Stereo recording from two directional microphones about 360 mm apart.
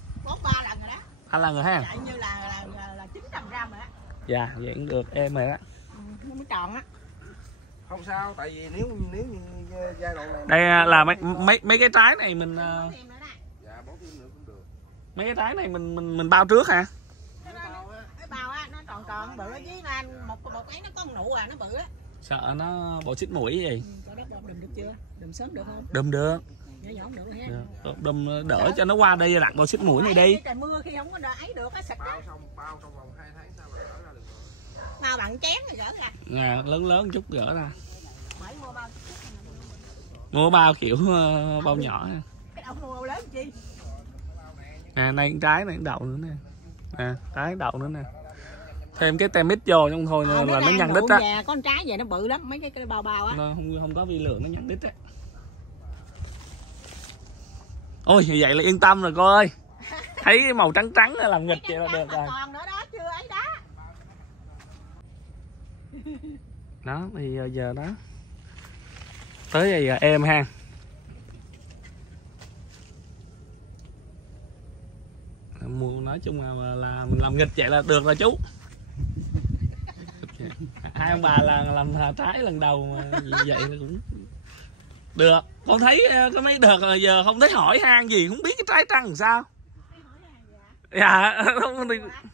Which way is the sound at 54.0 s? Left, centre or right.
Right.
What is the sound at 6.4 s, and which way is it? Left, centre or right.
Speech, centre.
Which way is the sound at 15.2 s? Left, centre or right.
Centre.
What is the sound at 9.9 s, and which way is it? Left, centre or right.
A man's voice, centre.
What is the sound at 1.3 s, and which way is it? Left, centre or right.
Speech, centre.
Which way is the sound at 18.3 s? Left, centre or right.
Centre.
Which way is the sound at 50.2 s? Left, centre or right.
Centre.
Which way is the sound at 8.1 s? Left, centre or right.
Centre.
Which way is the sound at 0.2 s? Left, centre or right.
Right.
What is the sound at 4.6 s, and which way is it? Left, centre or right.
Speech, centre.